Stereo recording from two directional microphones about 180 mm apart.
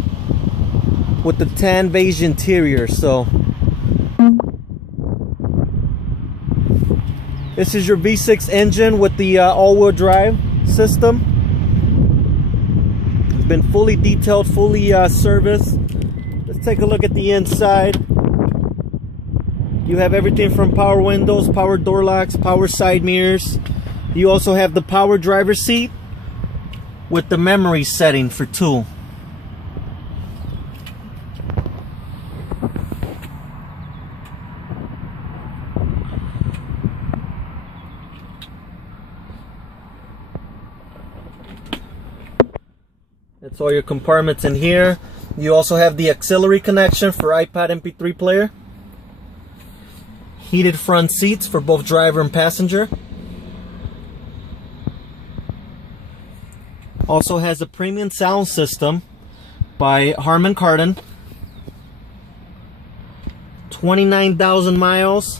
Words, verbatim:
with the tan beige interior. So this is your V six engine with the uh, all-wheel drive system. It's been fully detailed, fully uh, serviced. Let's take a look at the inside. You have everything from power windows, power door locks, power side mirrors. You also have the power driver seat with the memory setting for two. That's all your compartments in here. You also have the auxiliary connection for iPod M P three player. Heated front seats for both driver and passenger. Also has a premium sound system by Harman Kardon. twenty-nine thousand miles.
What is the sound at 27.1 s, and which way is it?
Speech, 5° left (ahead or behind).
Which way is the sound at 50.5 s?
25° left (ahead or behind).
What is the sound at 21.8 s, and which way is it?
Speech, 25° left (ahead or behind).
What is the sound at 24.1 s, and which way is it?
Speech, 20° left (ahead or behind).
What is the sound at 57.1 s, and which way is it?
Speech, 30° left (ahead or behind).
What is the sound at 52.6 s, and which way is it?
Speech, 35° left (ahead or behind).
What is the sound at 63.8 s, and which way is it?
Speech, 40° left (ahead or behind).